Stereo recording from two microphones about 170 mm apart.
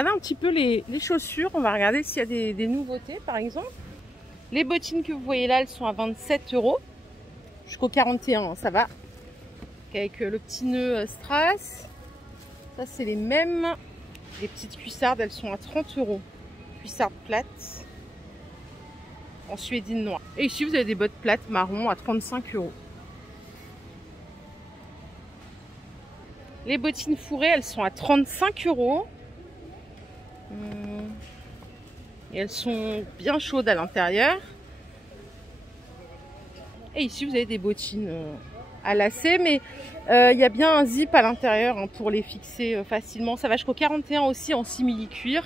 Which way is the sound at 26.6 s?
Centre (ahead or behind).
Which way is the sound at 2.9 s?
25° right (ahead or behind).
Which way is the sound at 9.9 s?
5° right (ahead or behind).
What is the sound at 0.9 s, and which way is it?
Speech, 15° left (ahead or behind).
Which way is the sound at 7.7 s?
20° left (ahead or behind).